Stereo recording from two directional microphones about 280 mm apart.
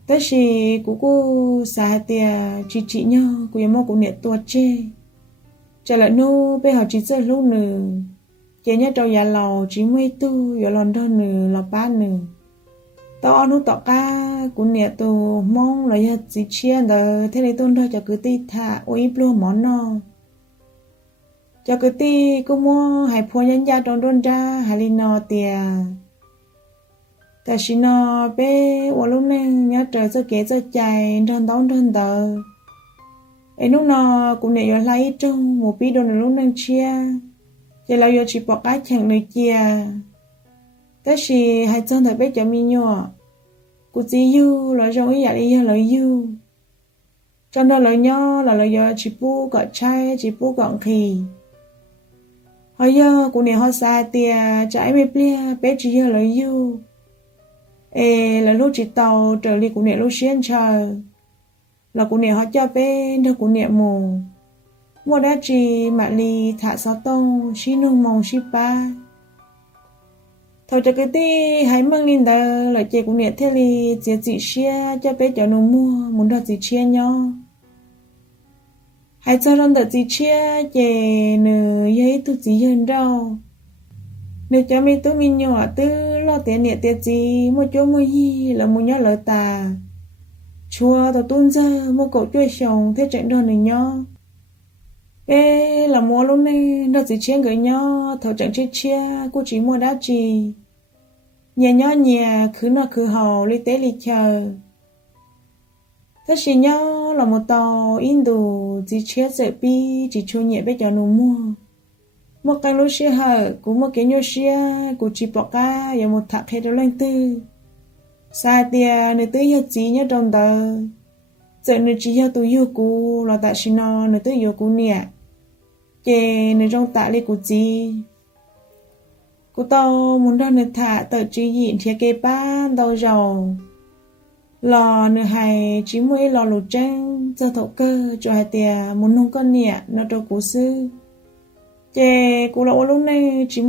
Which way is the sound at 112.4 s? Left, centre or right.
Left.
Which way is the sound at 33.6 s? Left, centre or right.
Left.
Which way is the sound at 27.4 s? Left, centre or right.
Left.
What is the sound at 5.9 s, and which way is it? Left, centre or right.
Speech, left.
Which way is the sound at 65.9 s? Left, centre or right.
Left.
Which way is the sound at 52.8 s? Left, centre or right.
Left.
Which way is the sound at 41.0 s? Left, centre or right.
Left.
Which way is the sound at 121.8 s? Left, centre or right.
Left.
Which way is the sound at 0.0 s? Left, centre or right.
Left.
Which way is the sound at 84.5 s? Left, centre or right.
Left.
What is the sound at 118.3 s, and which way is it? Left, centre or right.
Speech, left.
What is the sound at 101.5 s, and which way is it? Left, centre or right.
A woman's voice, left.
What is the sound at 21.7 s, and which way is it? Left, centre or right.
Speech, left.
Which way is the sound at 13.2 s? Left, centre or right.
Left.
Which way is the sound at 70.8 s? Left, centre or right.
Left.